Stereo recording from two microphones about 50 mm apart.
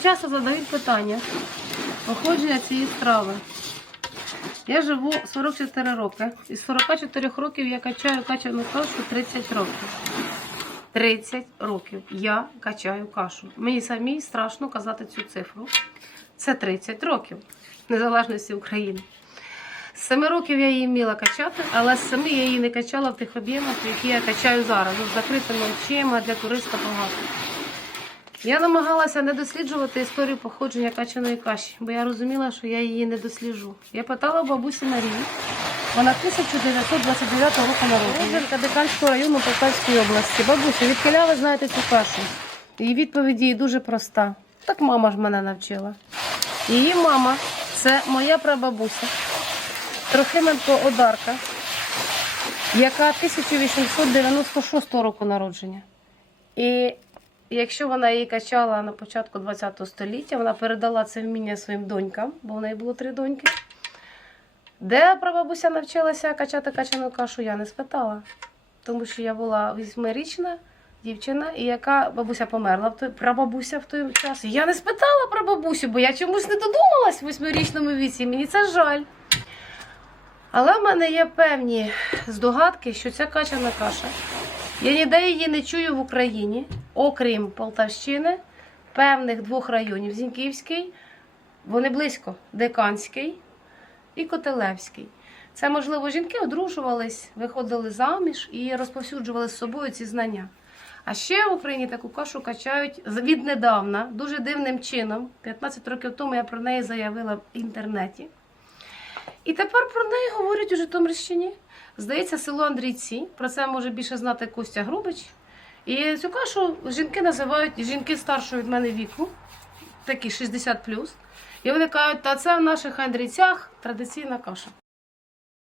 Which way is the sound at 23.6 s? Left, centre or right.
Left.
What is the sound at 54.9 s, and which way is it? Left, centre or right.
A woman's voice, left.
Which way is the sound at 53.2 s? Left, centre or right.
Centre.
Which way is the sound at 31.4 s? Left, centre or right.
Right.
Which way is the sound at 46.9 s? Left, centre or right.
Centre.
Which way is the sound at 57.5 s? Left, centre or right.
Centre.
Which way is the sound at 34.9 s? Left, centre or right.
Left.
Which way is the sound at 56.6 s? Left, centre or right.
Left.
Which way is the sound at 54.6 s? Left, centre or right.
Left.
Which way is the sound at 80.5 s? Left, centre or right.
Centre.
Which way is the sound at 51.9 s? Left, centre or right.
Centre.